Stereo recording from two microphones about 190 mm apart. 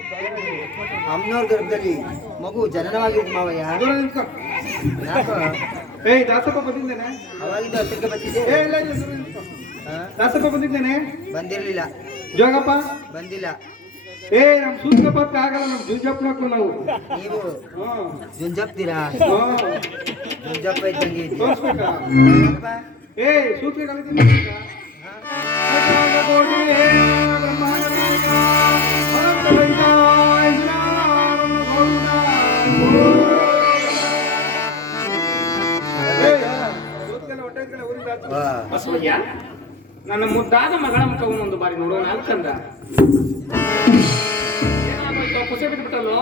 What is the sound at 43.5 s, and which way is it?
Music, 10° left (ahead or behind).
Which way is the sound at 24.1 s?
50° left (ahead or behind).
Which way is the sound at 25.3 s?
10° left (ahead or behind).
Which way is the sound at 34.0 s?
10° left (ahead or behind).